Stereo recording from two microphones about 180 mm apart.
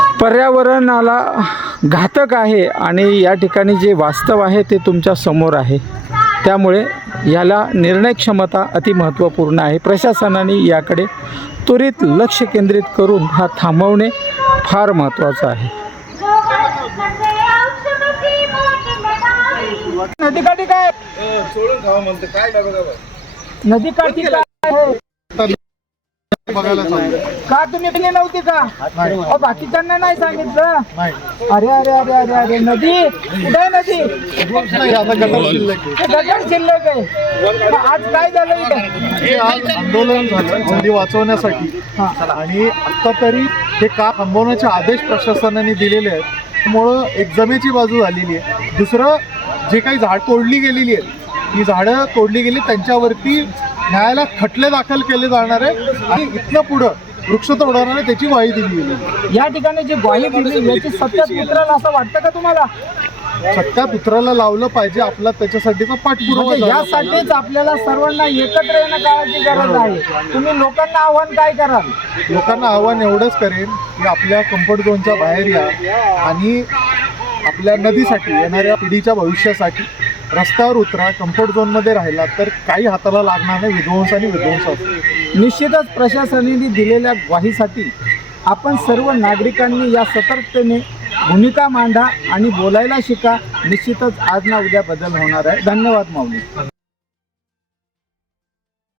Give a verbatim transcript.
पर्यावरणाला घातक आहे आणि या ठिकाणी जे वास्तव आहे ते तुमच्या समोर आहे. त्यामुळे याला निर्णय क्षमता अतिमहत्त्वपूर्ण आहे. प्रशासनाने याकडे त्वरित लक्ष केंद्रित करून हा थांबवणे फार महत्त्वाचं आहे. नदीकाठी काय सोडून खावा म्हणते काय बघा नदीकाठी का तुम्ही पिली नव्हती का? बाकीच्यांना नाही सांगितलं? अरे अरे अरे अरे अरे नदी कुठे नदी गटर शिल्लक आहे. आज काय झालं इथे? आंदोलन झालं नदी वाचवण्यासाठी आणि आता तरी हे का थांबवण्याचे आदेश प्रशासनाने दिलेले आहेत. त्यामुळं एक जमेची बाजू झालेली आहे. दुसरं जे काही झाड तोडली गेलेली आहेत ही झाडं तोडली गेली त्यांच्यावरती न्यायालयात खटले दाखल केले जाणार आहे आणि इथनं पुढं वृक्ष तोडणार आहे त्याची ग्वाही दिली गेली. या ठिकाणी जी ग्वाही दिली याची सत्यात उतरेल असं वाटतं का तुम्हाला? सत्यात उतरायला लावलं पाहिजे. आपला त्याच्यासाठीचा पाठपुरावा यासाठीच आपल्याला सर्वांना एकत्र येणं काळाची गरज आहे. तुम्ही लोकांना आव्हान काय कराल? लोकांना आव्हान एवढंच करेन की आपल्या कम्फर्ट झोनच्या बाहेर या आणि आपल्या नदीसाठी येणाऱ्या पिढीच्या भविष्यासाठी रस्त्यावर उतरा. कम्फर्ट झोनमध्ये राहिला तर काही हाताला लागणार नाही. विध्वंस आणि विध्वंस असतो. निश्चितच प्रशासनाने दिलेल्या ग्वाहीसाठी आपण सर्व नागरिकांनी या सतर्कतेने भूमिका मांडा आणि बोलायला शिका. निश्चितच आज ना उद्या बदल होणार आहे. धन्यवाद माऊली.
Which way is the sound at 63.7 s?
20° left (ahead or behind).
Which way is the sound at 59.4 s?
30° left (ahead or behind).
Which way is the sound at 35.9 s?
35° left (ahead or behind).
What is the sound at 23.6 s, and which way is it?
Speech, 30° left (ahead or behind).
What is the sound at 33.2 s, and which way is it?
Speech, 60° left (ahead or behind).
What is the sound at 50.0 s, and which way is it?
A man's voice, 15° left (ahead or behind).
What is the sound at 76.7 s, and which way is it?
Child singing, 60° left (ahead or behind).